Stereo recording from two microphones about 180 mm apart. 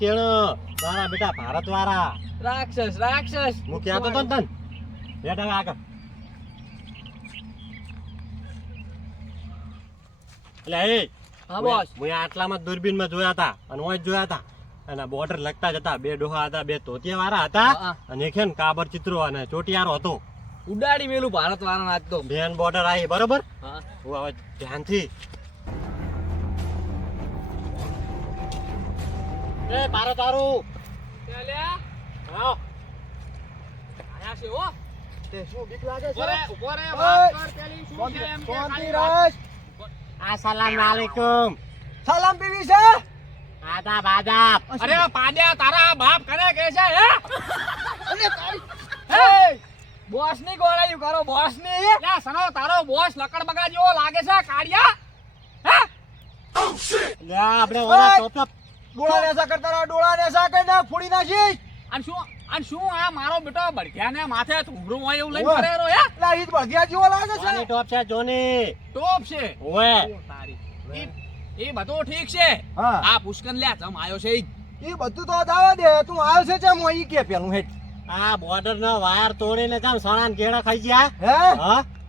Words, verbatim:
તેણો તારા બેટા ભારત વાળા રાક્ષસ રાક્ષસ હું કહેતો તો તન બેટા આગળ એટલે એ હા બોસ હું આટલામાં દૂરબીનમાં જોયા હતા અને હું જ જોયા હતા અને બોર્ડર લગતા જ હતા બે ડોહા હતા બે તોતિયા વાળા હતા અને એક ને કાબર ચિત્રો અને ચોટિયારો હતો ઉડાડી મેલું ભારત વાળા આજ તો બેન બોર્ડર આવી બરોબર હા હું હવે ધ્યાનથી એ ભારત વાળું ચાલ્યા આવો આયા છે હો તે શું બીક લાગે છે ઉભો રે વાત કર પેલી શું છે એમ કે ખાલી રાજ अस्सलाम वालेकुम सलाम बीवी से आदाब आदाब अरे पाड्या तारा बाप करे કે છે હે અરે તારી હે બોસ ની ગોળાયું કરો બોસ ની લે સનો તારો બોસ લકડ બગા જેવો લાગે છે કાડિયા હે લે આપણે ઓલા ટોપ ડોળા નેસા કરતા રહો ડોળા નેસા કઈને ફોડી નાખી અને શું અને શું આ મારો બેટો બળગ્યા ને માથે ઠુંગરું હોય એવું લઈ ફરેરો હે લા ઈ બળગ્યા જેવો લાગે છે આની ટોપ છે જોની ટોપ છે ઓએ તારી ઈ ઈ બધું ઠીક છે આ પુષ્કન લે જમ આયો છે ઈ બધું તો દાવા દે તું આયો છે જમ ઈ કે પેલું હેટ આ બોર્ડર નો વાયર તોડીને જમ સણાન કેડા ખાઈ ગયા હે હા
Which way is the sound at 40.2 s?
15° left (ahead or behind).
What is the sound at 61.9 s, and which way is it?
Speech, 5° right (ahead or behind).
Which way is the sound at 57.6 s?
15° left (ahead or behind).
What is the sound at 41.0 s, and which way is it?
A man's voice, 10° left (ahead or behind).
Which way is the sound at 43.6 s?
10° left (ahead or behind).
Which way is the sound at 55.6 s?
10° right (ahead or behind).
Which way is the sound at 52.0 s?
10° right (ahead or behind).